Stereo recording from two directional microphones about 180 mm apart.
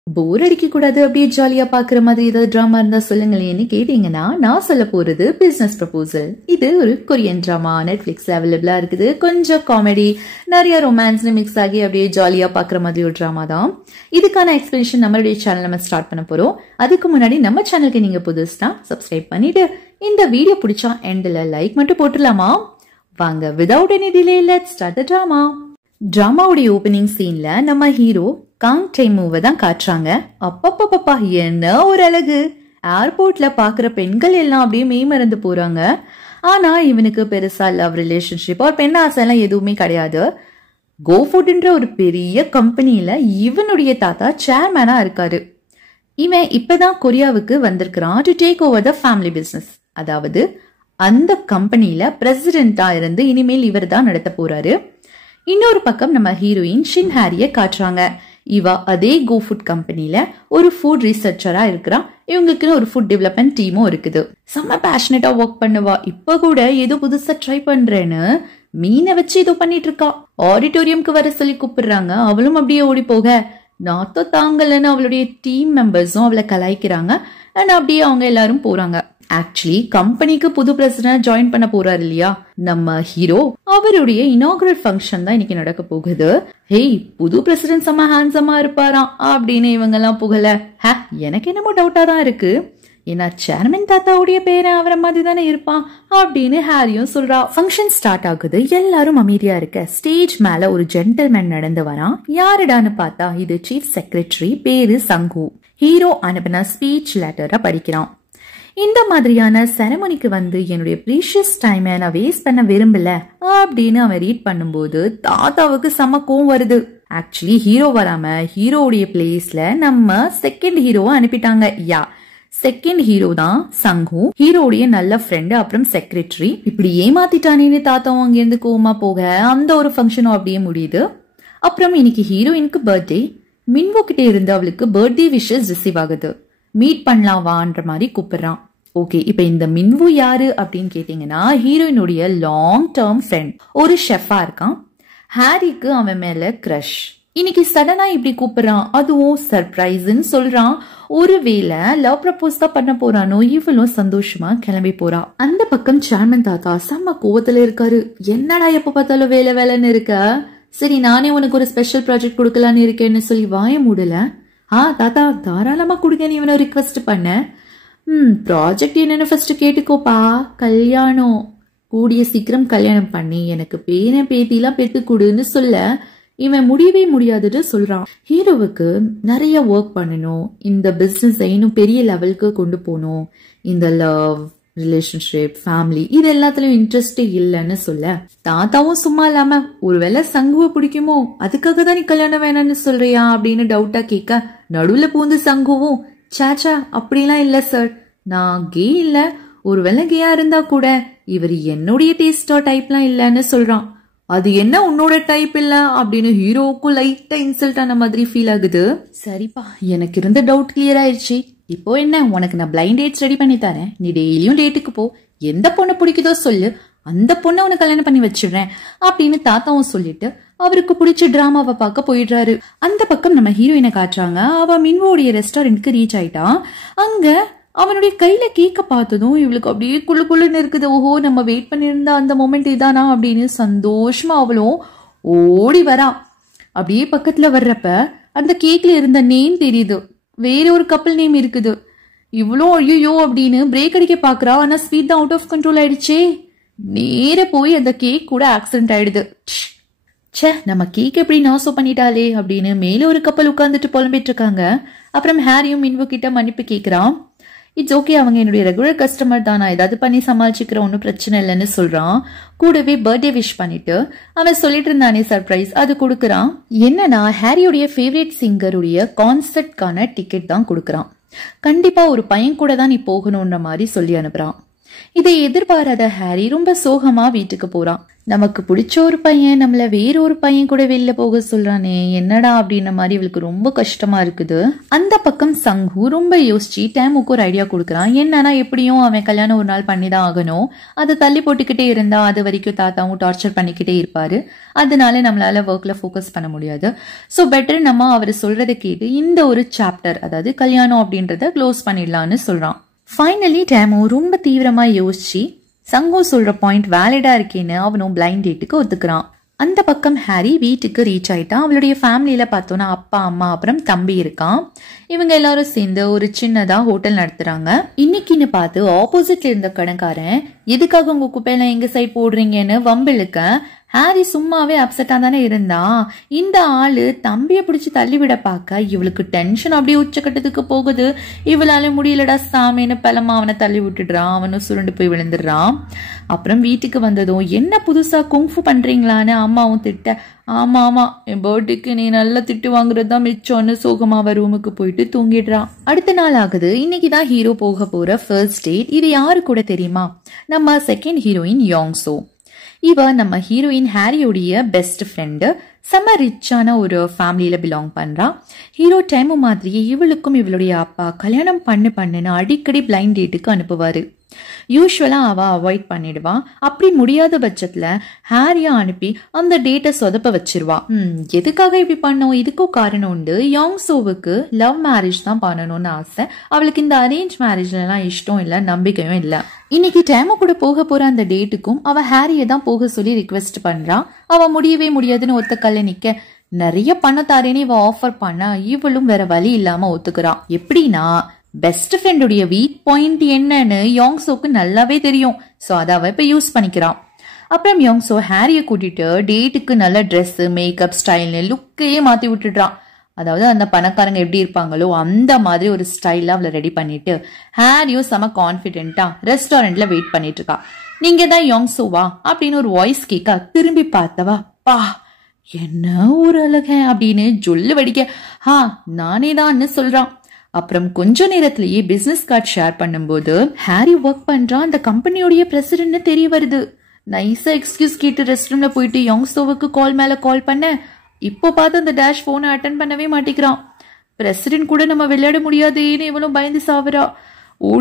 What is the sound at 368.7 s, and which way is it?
A woman's voice, 30° left (ahead or behind).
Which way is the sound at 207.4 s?
25° left (ahead or behind).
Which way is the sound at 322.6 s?
25° left (ahead or behind).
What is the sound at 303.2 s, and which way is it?
Speech, 15° left (ahead or behind).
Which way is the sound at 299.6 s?
25° left (ahead or behind).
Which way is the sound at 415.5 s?
35° left (ahead or behind).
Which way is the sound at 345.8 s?
20° left (ahead or behind).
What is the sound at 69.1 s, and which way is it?
Speech, 25° left (ahead or behind).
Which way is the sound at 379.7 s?
15° left (ahead or behind).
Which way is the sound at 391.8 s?
25° left (ahead or behind).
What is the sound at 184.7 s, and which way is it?
Speech, 25° left (ahead or behind).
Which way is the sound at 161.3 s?
30° left (ahead or behind).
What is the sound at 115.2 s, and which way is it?
Speech, 25° left (ahead or behind).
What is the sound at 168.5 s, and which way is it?
Speech, 30° left (ahead or behind).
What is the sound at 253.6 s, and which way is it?
A woman's voice, 25° left (ahead or behind).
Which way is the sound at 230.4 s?
20° left (ahead or behind).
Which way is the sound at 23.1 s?
25° left (ahead or behind).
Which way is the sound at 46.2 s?
20° left (ahead or behind).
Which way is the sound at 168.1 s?
20° left (ahead or behind).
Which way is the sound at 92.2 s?
25° left (ahead or behind).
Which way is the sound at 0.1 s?
20° left (ahead or behind).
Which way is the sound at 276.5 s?
25° left (ahead or behind).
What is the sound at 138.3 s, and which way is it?
Speech, 25° left (ahead or behind).